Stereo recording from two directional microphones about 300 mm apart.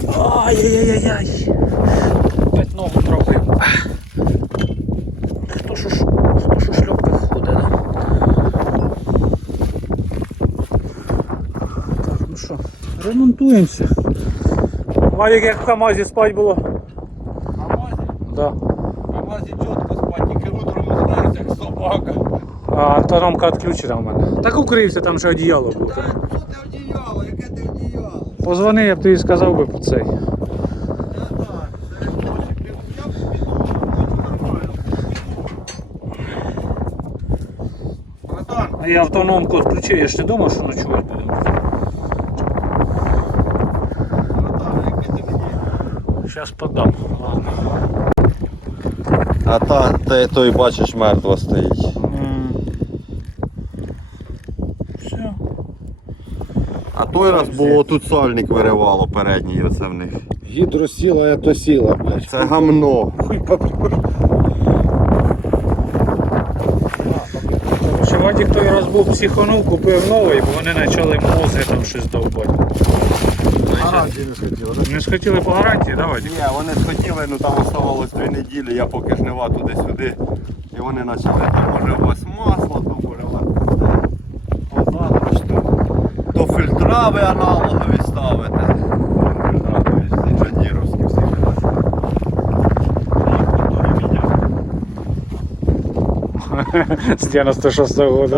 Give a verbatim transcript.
Ай-яй-яй-яй. Опять ногу пробив. Хто ж хто ж у шльопках ходить, да? Так, ну що, ремонтуємося. Марік, як в КамАЗі спать було? В КамАЗі? Да. В КамАЗі чітко спать, тільки утром знаєш, як собака. А антономка відключена в мене. Так укрився, там ще одіяло було. Та що ти одіяло, яке ти одіяло? Позвони, я б тобі сказав би по цей. А я автономку відключив, я ж не думав, що ночувати будемо. Зараз подам. Ладно. А та, ти той бачиш, мертво стоїть. Mm. Все. А той раз було тут сальник виривало передній, оце в них. Гідросіла, я то сіла, блядь. Це гамно. Хуй попреш. Вадик той раз був психанув, купив новий, бо вони почали мозги там щось довбати. Гарантії не схотіли, так? Не схотіли по гарантії, да, Вадик? Ні, вони схотіли, ну там оставалось дві неділі, я поки жнива туди-сюди. І вони почали, там може у вас масло, то може у вас позаду, що то фільтра ви аналогові ставите. Фільтра, всі джадіровські всі. С девяносто шестого года.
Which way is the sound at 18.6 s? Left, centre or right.
Centre.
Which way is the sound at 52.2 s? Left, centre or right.
Centre.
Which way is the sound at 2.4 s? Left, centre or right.
Centre.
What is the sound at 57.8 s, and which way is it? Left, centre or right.
Speech, centre.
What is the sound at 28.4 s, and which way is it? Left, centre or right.
Speech, centre.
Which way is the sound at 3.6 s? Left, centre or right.
Centre.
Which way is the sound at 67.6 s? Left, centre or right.
Centre.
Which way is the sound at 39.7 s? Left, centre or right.
Centre.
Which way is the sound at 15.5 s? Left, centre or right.
Centre.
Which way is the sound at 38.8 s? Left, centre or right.
Centre.